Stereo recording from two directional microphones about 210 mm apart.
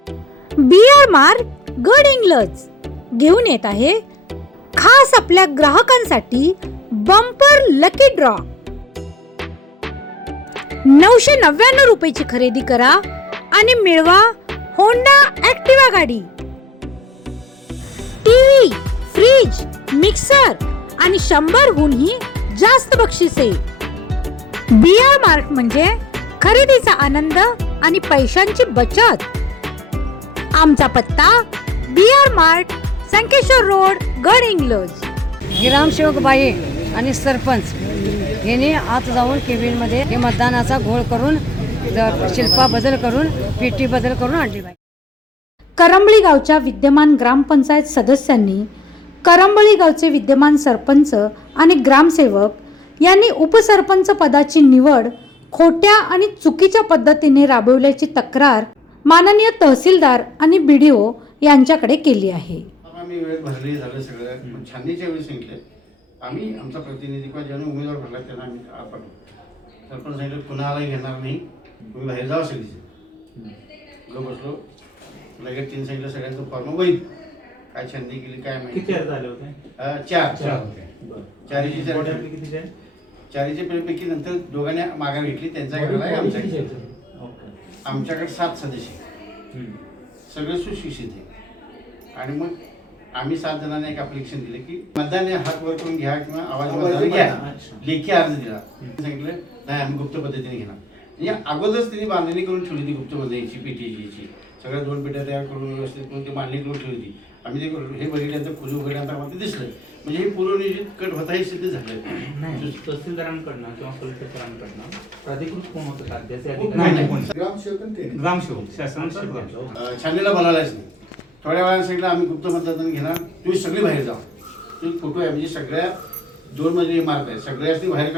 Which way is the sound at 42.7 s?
Centre (ahead or behind).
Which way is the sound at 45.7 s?
15° left (ahead or behind).